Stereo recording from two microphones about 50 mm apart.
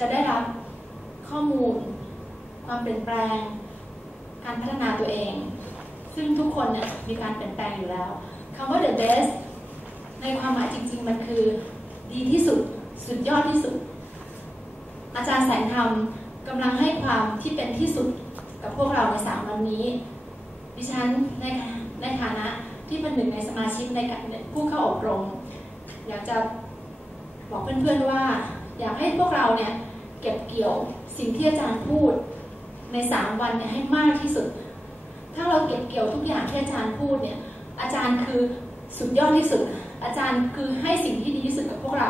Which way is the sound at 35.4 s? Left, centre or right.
Left.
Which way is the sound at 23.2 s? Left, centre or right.
Left.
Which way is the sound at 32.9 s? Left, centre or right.
Left.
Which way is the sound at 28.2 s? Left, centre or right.
Left.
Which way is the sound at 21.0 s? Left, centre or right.
Left.